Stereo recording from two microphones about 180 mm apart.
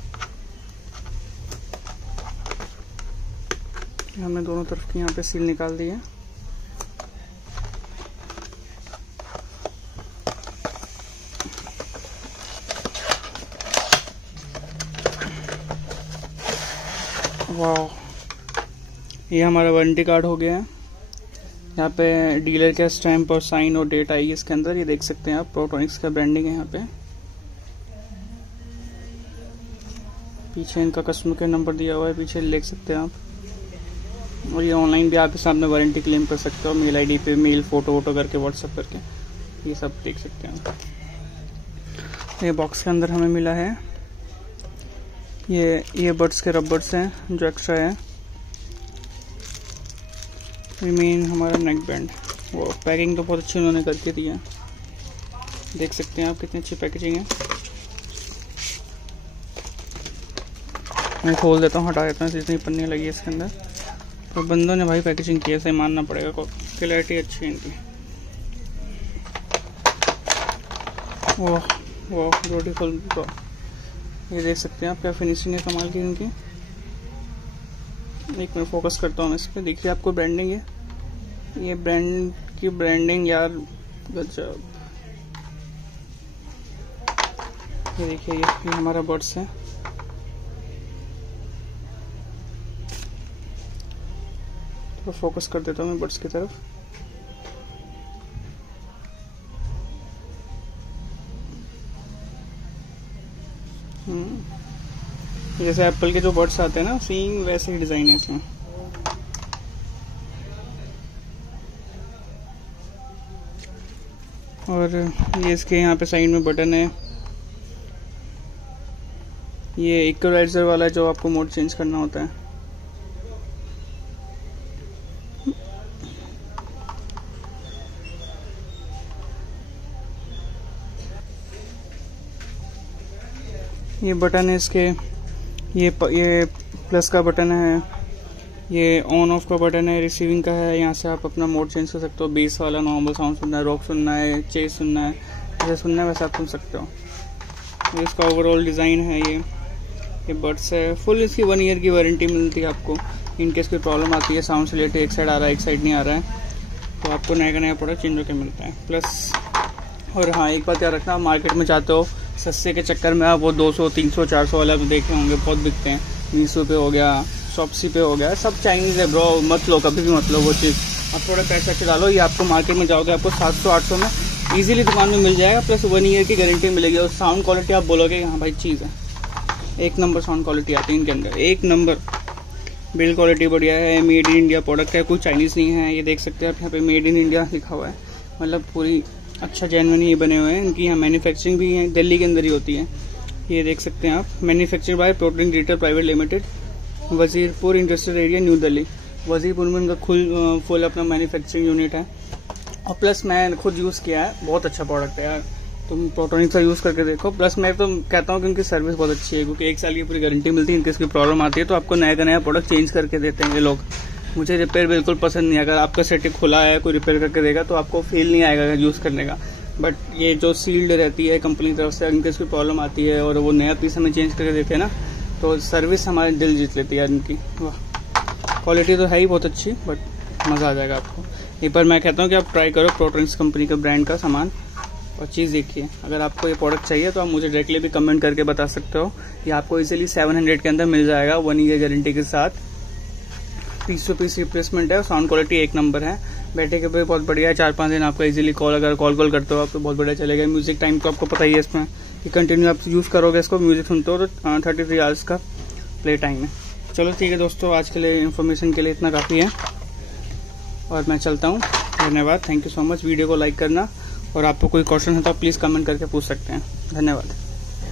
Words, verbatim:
हमने दोनों तरफ की यहाँ पे सील निकाल दी है। वाह, ये हमारा वारंटी कार्ड हो गया है। यहाँ पे डीलर का स्टैंप और साइन और डेट आई है इसके अंदर, ये देख सकते हैं आप। प्रोटोनिक्स का ब्रांडिंग है यहाँ पे। पीछे इनका कस्टमर केयर नंबर दिया हुआ है, पीछे देख सकते हैं आप। और ये ऑनलाइन भी आपके सामने वारंटी क्लेम कर सकते हो, मेल आईडी पे मेल फोटो वोटो करके व्हाट्सएप करके, ये सब देख सकते हैं आप। ये बॉक्स के अंदर हमें मिला है ये ईयरबड्स के रबर्स हैं जो एक्स्ट्रा है। मेन हमारा नेक बैंड, वो पैकिंग तो बहुत अच्छी उन्होंने करके दी है, देख सकते हैं आप कितनी अच्छी पैकेजिंग है। मैं खोल देता हूँ, हटा देता हूँ, जितनी पन्नी लगी है इसके अंदर। तो बंदों ने भाई पैकेजिंग की है, सही मानना पड़ेगा, क्लैरिटी अच्छी है इनकी। वाह वाह, ब्यूटीफुल। ये देख सकते हैं आप क्या फिनिशिंग है कमाल की इनकी। एक मैं फोकस करता हूँ इस पर, देखिए आपको ब्रांडिंग है, ये ब्रांड की ब्रांडिंग यार गजब। ये देखिए, ये, ये हमारा बड्स है। तो फोकस कर देता हूँ मैं बड्स की तरफ। जैसे एप्पल के जो बड्स आते हैं ना, सेम वैसे ही डिजाइन है इसमें। और ये इसके यहाँ पे साइड में बटन है। ये इक्वलाइजर वाला है जो आपको मोड चेंज करना होता है। ये बटन है इसके, ये प, ये प्लस का बटन है, ये ऑन ऑफ का बटन है, रिसीविंग का है। यहाँ से आप अपना मोड चेंज कर सकते हो, बेस वाला, नॉर्मल साउंड सुनना है, रॉक सुनना है, चेस सुनना है, जैसे सुनना है वैसे आप सुन सकते हो। ये इसका ओवरऑल डिज़ाइन है। ये ये बड्स है, फुल इसकी वन ईयर की वारंटी मिलती है आपको। इनकेस कोई प्रॉब्लम आती है, साउंड से रिलेटेड, एक साइड आ रहा है एक साइड नहीं आ रहा है, तो आपको नया का नया प्रोडक्ट चेंज होकर मिलता है। प्लस और हाँ, एक बात याद रखना, आप मार्केट में जाते हो सस्ते के चक्कर में, आप वो दो सौ तीन सौ चार सौ वाला आप देखे होंगे, बहुत बिकते हैं। मीशो पे हो गया, शॉप्सी पे हो गया, सब चाइनीज है ब्रो, मत लो, कभी भी मत लो वो चीज़। आप थोड़ा पैसा चला लो, ये आपको मार्केट में जाओगे आपको सात सौ आठ सौ में इजीली दुकान में मिल जाएगा। प्लस वन ईयर की गारंटी मिलेगी। और साउंड क्वालिटी आप बोलोगे हाँ भाई चीज़ है, एक नंबर साउंड क्वालिटी आती है इनके अंदर, एक नंबर। बिल्ड क्वालिटी बढ़िया है, मेड इन इंडिया प्रोडक्ट है, कोई चाइनीज़ नहीं है। ये देख सकते हैं आप, यहाँ पे मेड इन इंडिया लिखा हुआ है, मतलब पूरी अच्छा जेन्युइन ही बने हुए हैं। इनकी यहाँ मैन्युफैक्चरिंग भी है, दिल्ली के अंदर ही होती है। ये देख सकते हैं आप, manufacture bye protein digital private limited, Wazirpur industrial area, new Delhi. Wazirpur में उनका खुल फुल अपना मैन्युफैक्चरिंग यूनिट है। और प्लस मैं खुद यूज़ किया है, बहुत अच्छा प्रोडक्ट है यार, तुम प्रोटोनिक्स का यूज़ करके देखो। प्लस मैं तो कहता हूँ कि उनकी सर्विस बहुत अच्छी है, क्योंकि एक साल की पूरी गारंटी मिलती है। इनकी इसकी प्रॉब्लम आती है तो आपको नया का नया प्रोडक्ट चेंज करके देते हैं ये लोग। मुझे रिपेयर बिल्कुल पसंद नहीं है। अगर आपका सेटिंग खुला है, कोई रिपेयर करके देगा तो आपको फील नहीं आएगा यूज़ करने का। बट ये जो सील्ड रहती है कंपनी की तरफ से, इनकी इसकी प्रॉब्लम आती है और वो नया पीस हमें चेंज करके देते हैं ना, तो सर्विस हमारे दिल जीत लेती है इनकी। वाह, क्वालिटी तो है ही बहुत अच्छी, बट मज़ा आ जाएगा आपको। एक बार मैं कहता हूँ कि आप ट्राई करो प्रोटोनिक्स कंपनी का ब्रांड का सामान और चीज़ देखिए। अगर आपको ये प्रोडक्ट चाहिए तो आप मुझे डायरेक्टली भी कमेंट करके बता सकते हो। ये आपको इजीली सेवन हंड्रेड के अंदर मिल जाएगा, वन ईयर गारंटी के साथ। पीस टू पीस रिप्लेसमेंट है, साउंड क्वालिटी एक नंबर है, बैटरी के भी बहुत बढ़िया है। चार पाँच दिन आपका इजीली कॉल, अगर कॉल कॉल करते हो आप तो बहुत बढ़िया चलेगा। म्यूजिक टाइम तो आपको पता ही है इसमें कि कंटिन्यू आप यूज़ करोगे इसको, म्यूजिक सुनते हो तो थर्टी थ्री आवर्स का प्ले टाइम है। चलो ठीक है दोस्तों, आज के लिए इन्फॉर्मेशन के लिए इतना काफ़ी है और मैं चलता हूँ। धन्यवाद, thank you so much. Video को लाइक करना और आपको कोई क्वेश्चन है तो आप प्लीज़ कमेंट करके पूछ सकते हैं। धन्यवाद।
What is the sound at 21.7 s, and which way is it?
Speech, 25° left (ahead or behind).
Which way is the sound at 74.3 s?
20° left (ahead or behind).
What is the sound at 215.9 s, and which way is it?
Speech, 35° left (ahead or behind).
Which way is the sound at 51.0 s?
40° left (ahead or behind).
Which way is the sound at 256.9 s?
50° left (ahead or behind).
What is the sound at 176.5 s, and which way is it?
Speech, 15° left (ahead or behind).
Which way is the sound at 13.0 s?
Centre (ahead or behind).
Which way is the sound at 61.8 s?
10° left (ahead or behind).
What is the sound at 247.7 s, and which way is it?
Speech, centre (ahead or behind).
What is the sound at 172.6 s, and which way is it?
Speech, 35° left (ahead or behind).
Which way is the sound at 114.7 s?
45° left (ahead or behind).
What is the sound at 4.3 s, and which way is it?
Speech, 10° left (ahead or behind).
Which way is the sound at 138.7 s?
35° left (ahead or behind).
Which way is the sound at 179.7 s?
25° left (ahead or behind).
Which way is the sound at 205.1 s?
35° left (ahead or behind).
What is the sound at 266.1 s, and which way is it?
Speech, 10° left (ahead or behind).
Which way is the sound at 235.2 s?
30° left (ahead or behind).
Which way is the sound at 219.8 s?
25° left (ahead or behind).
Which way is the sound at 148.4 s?
45° left (ahead or behind).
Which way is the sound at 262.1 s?
40° left (ahead or behind).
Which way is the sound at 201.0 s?
20° left (ahead or behind).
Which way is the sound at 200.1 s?
40° left (ahead or behind).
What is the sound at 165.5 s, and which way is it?
Speech, 40° left (ahead or behind).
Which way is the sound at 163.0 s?
15° left (ahead or behind).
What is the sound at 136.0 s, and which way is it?
Speech, 20° left (ahead or behind).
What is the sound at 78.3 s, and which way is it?
Speech, 25° left (ahead or behind).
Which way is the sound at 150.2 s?
35° left (ahead or behind).